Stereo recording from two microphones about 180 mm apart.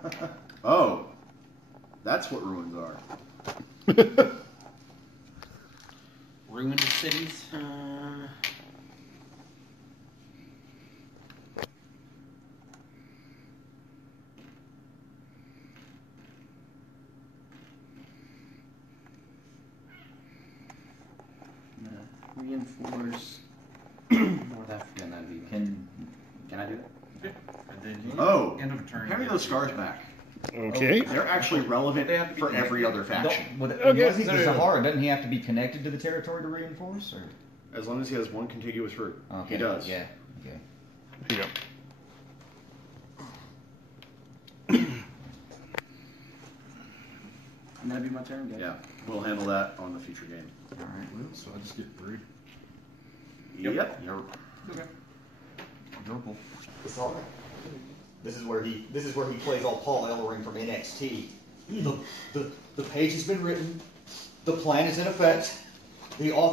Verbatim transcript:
Oh, that's what ruins are. Ruined cities. Uh... Reinforce. North Africa, that'd be. Can can I do it? Okay. And then oh, end of turn. Carry those scars back. Okay. Oh, they're actually relevant they have to for every other faction. Well, okay. As so, Zahara, doesn't he have to be connected to the territory to reinforce, or? As long as he has one contiguous route, okay. He does. Yeah. Okay. Here you go. And that'd be my turn, guys. Yeah, we'll handle that on the future game. All right. Well, so I just get three. Yep. Yep. Yep. Okay. Purple. This is where he. This is where he plays all Paul Ellering from N X T. The the the page has been written. The plan is in effect. The author.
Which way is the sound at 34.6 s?
25° left (ahead or behind).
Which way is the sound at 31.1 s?
15° left (ahead or behind).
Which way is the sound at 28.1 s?
20° left (ahead or behind).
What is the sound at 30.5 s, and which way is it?
Speech, 10° right (ahead or behind).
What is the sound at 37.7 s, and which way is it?
Speech, 10° left (ahead or behind).